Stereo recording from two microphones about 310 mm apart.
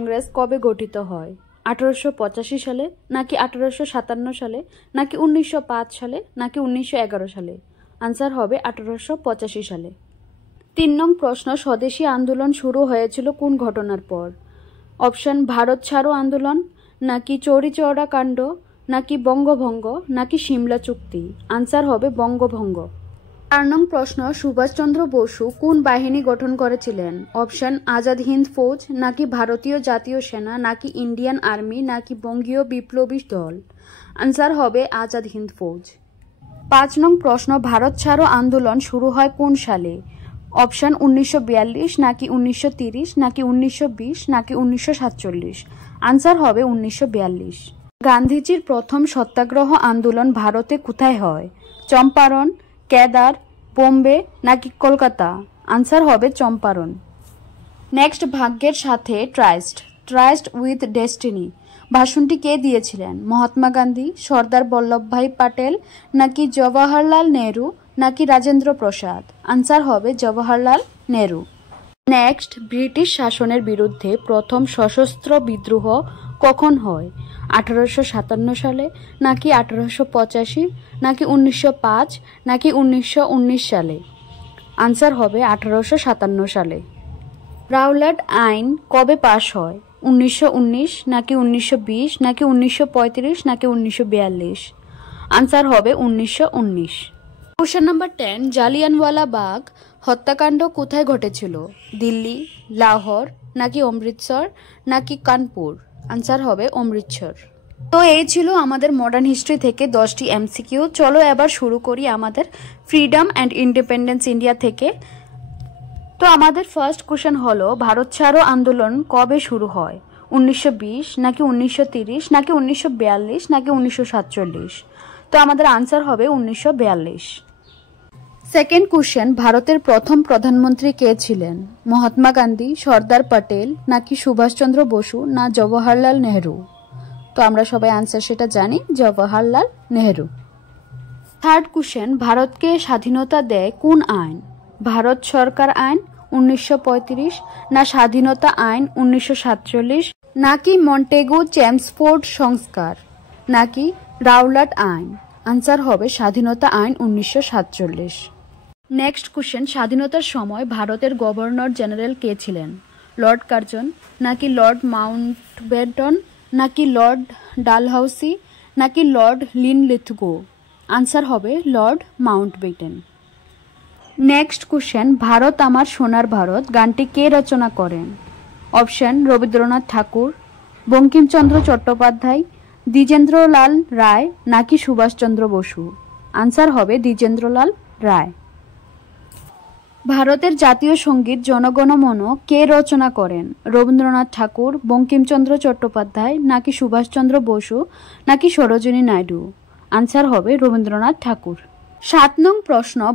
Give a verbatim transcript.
কংগ্রেস কবে গঠিত হয়? আঠারোশো পঁচাশি সালে, নাকি আঠারোশো সাতান্ন সালে, নাকি উনিশশো পাঁচ সালে, নাকি উনিশশো এগারো সালে? আনসার হবে আঠারোশো পঁচাশি সালে। তিন নং প্রশ্ন, স্বদেশী আন্দোলন শুরু হয়েছিল কোন ঘটনার পর? অপশন ভারত ছাড়ো আন্দোলন, নাকি চৌরি চৌরা কাণ্ড, নাকি বঙ্গভঙ্গ, নাকি সিমলা চুক্তি? আনসার হবে বঙ্গভঙ্গ। চার নং প্রশ্ন, সুভাষচন্দ্র বসু কোন বাহিনী গঠন করেছিলেন? অপশন আজাদ হিন্দ ফৌজ, নাকি ভারতীয় জাতীয় সেনা, নাকি ইন্ডিয়ান আর্মি, নাকি বঙ্গীয় বিপ্লবী দল? আনসার হবে আজাদ হিন্দ ফৌজ। পাঁচ নং প্রশ্ন, ভারত ছাড়ো আন্দোলন শুরু হয় কোন সালে? অপশন উনিশশো বিয়াল্লিশ, নাকি উনিশশো তিরিশ, নাকি উনিশশো বিশ, নাকি উনিশশো সাতচল্লিশ? আনসার হবে উনিশশো বিয়াল্লিশ। গান্ধীজির প্রথম সত্যাগ্রহ আন্দোলন ভারতে কোথায় হয়? চম্পারণ, কেদার, বোম্বে, নাকি কলকাতা? আনসার হবে চম্পারণ। নেক্সট, ভাগ্যের সাথে ট্রাস্ট, ট্রাস্ট উইথ ডেস্টিনি ভাষণটি কে দিয়েছিলেন? মহাত্মা গান্ধী, সর্দার বল্লভভাই প্যাটেল, নাকি জওয়াহরলাল নেহরু, নাকি রাজেন্দ্র প্রসাদ? আনসার হবে জওয়াহরলাল নেহরু। নেক্সট, ব্রিটিশ শাসনের বিরুদ্ধে প্রথম সশস্ত্র বিদ্রোহ কখন হয়? আঠারোশো সাতান্ন সালে, নাকি আঠারোশো পঁচাশি, নাকি উনিশশো পাঁচ, নাকি উনিশশো উনিশ সালে? আনসার হবে আঠারোশো সাতান্ন সালে। রাওলাট আইন কবে পাশ হয়? উনিশশো উনিশ, নাকি উনিশশো বিশ, নাকি উনিশশো পঁয়ত্রিশ, নাকি উনিশশো বিয়াল্লিশ? আনসার হবে উনিশশো উনিশ। Question number ten, Jallianwala bug হত্যাকাণ্ড কোথায় ঘটেছিল? দিল্লি, লাহোর, নাকি অমৃতসর, নাকি কানপুর? আনসার হবে অমৃতসর। তো এই ছিল আমাদের মডার্ন হিস্ট্রি থেকে দশটি এমসিকিউ। চলো এবার শুরু করি আমাদের ফ্রিডম অ্যান্ড ইন্ডিপেন্ডেন্স ইন্ডিয়া থেকে। তো আমাদের ফার্স্ট কোশ্চেন হলো, ভারত ছাড়ো আন্দোলন কবে শুরু হয়? উনিশশো বিশ, নাকি উনিশশো তিরিশ, নাকি উনিশশো বিয়াল্লিশ, নাকি উনিশশো সাতচল্লিশ? তো আমাদের আনসার হবে উনিশশো বিয়াল্লিশ। সেকেন্ড কোশ্চেন, ভারতের প্রথম প্রধানমন্ত্রী কে ছিলেন? মহাত্মা গান্ধী, সর্দার প্যাটেল, নাকি সুভাষচন্দ্র বসু, না জওয়াহরলাল নেহরু? তো আমরা সবাই আনসার সেটা জানি, জওয়াহরলাল নেহরু। থার্ড কোশ্চেন, ভারতকে স্বাধীনতা দেয় কোন আইন? ভারত সরকার আইন উনিশশো পঁয়ত্রিশ, না স্বাধীনতা আইন উনিশশো সাতচল্লিশ, নাকি মন্টেগু চেমসফোর্ড সংস্কার, নাকি রাওলাট আইন? আনসার হবে স্বাধীনতা আইন উনিশশো সাতচল্লিশ। নেক্সট কোশ্চেন, স্বাধীনতার সময় ভারতের গভর্নর জেনারেল কে ছিলেন? লর্ড কার্জন, নাকি লর্ড মাউন্টব্যাটেন, নাকি লর্ড ডালহাউসি, নাকি লর্ড লিনলিথগো? আনসার হবে Lord Mountbatten. Next question, Bharat আমার সোনার ভারত গানটি কে রচনা করেন? অপশন রবীন্দ্রনাথ ঠাকুর, বঙ্কিমচন্দ্র চট্টোপাধ্যায়, দ্বিজেন্দ্রলাল রায়, নাকি সুভাষচন্দ্র বসু? আনসার হবে দ্বিজেন্দ্রলাল রায়। ভারতের জাতীয় সঙ্গীত জনগণমন কে রচনা করেন? রবীন্দ্রনাথ ঠাকুর, বঙ্কিমচন্দ্র চট্টোপাধ্যায়, নাকি সুভাষচন্দ্র বসু, নাকি সরোজিনী নাইডু? আনসার হবে রবীন্দ্রনাথ ঠাকুর। সাত নং প্রশ্ন,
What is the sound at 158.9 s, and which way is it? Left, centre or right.
Speech, centre.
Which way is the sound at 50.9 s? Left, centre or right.
Left.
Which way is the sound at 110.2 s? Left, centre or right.
Left.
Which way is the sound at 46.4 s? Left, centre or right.
Left.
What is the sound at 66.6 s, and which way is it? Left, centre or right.
A woman's voice, centre.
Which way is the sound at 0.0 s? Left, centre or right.
Centre.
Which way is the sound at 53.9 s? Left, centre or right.
Left.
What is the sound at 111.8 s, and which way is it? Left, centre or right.
A woman's voice, left.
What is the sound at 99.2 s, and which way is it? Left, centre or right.
A woman's voice, left.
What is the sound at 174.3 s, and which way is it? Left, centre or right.
Speech, centre.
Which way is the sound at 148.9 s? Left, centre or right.
Centre.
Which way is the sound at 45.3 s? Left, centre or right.
Centre.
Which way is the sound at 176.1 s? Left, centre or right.
Left.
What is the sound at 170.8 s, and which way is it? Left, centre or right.
A woman's voice, centre.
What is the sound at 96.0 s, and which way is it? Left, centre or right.
A woman's voice, centre.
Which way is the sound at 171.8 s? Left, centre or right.
Left.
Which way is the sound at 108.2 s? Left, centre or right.
Centre.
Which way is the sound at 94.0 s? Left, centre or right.
Left.